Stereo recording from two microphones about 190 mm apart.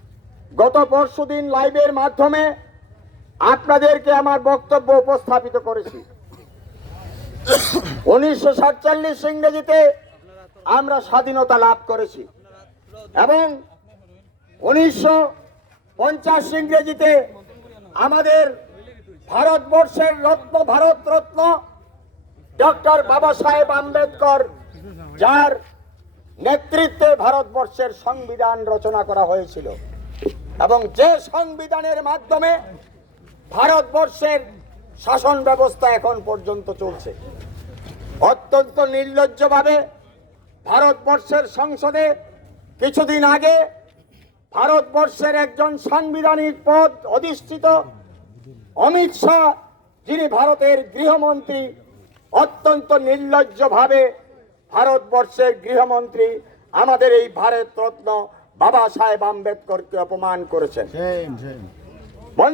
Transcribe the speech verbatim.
গত পরশুদিন লাইভের মাধ্যমে আপনাদেরকে আমার বক্তব্য উপস্থাপিত করেছি। উনিশশো সাতচল্লিশ ইংরেজিতে আমরা স্বাধীনতা লাভ করেছি এবং উনিশশো পঞ্চাশ ইংরেজিতে আমাদের ভারতবর্ষের রত্ন ভারত রত্ন ডক্টর বাবা সাহেব আম্বেদকর, যার নেতৃত্বে ভারতবর্ষের সংবিধান রচনা করা হয়েছিল এবং যে সংবিধানের মাধ্যমে ভারতবর্ষের শাসন ব্যবস্থা এখন পর্যন্ত চলছে। অত্যন্ত নির্লজ্জভাবে ভারতবর্ষের সংসদে কিছুদিন আগে ভারতবর্ষের একজন সাংবিধানিক পদ অধিষ্ঠিত অমিত শাহ, যিনি ভারতের গৃহমন্ত্রী, অত্যন্ত নির্লজ্জভাবে ভারতবর্ষের গৃহমন্ত্রী আমাদের এই ভারত রত্ন বাবা সাহেব আম্বেদকরকে অপমান করেছেন।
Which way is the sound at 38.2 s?
45° right (ahead or behind).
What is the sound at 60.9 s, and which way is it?
Speech, 20° left (ahead or behind).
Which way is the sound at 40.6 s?
60° right (ahead or behind).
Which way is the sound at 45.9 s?
35° right (ahead or behind).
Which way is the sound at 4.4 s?
20° right (ahead or behind).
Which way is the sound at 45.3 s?
50° right (ahead or behind).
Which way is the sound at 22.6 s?
30° right (ahead or behind).